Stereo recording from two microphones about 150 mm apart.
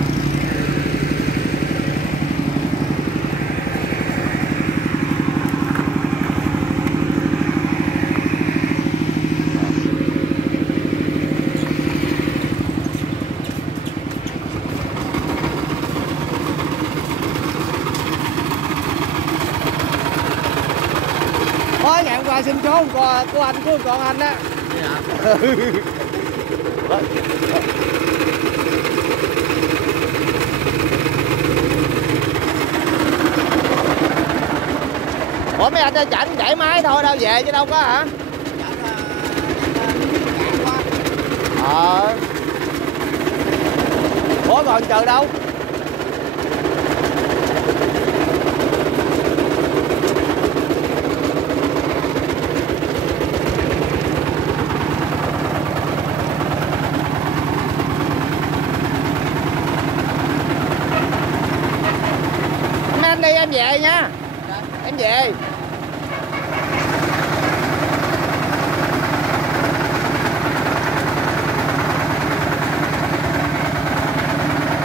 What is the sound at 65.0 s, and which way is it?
Speech, 25° right (ahead or behind).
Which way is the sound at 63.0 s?
30° right (ahead or behind).